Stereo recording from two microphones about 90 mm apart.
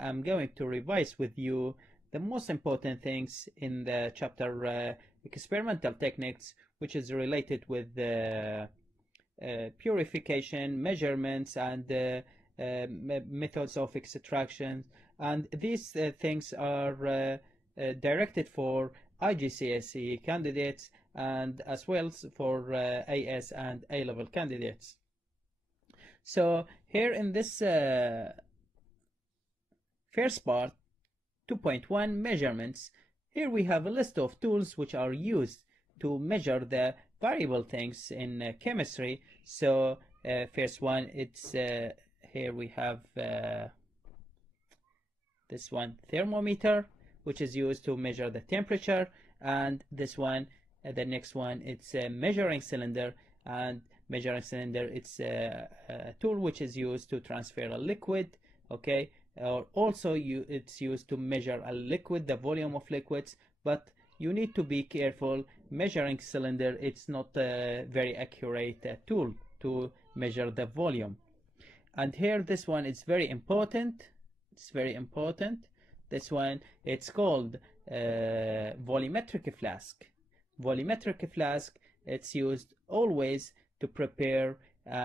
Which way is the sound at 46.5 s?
10° right (ahead or behind).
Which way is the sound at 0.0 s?
15° right (ahead or behind).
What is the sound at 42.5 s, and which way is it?
Speech, 10° right (ahead or behind).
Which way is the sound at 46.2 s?
25° right (ahead or behind).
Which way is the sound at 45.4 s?
15° right (ahead or behind).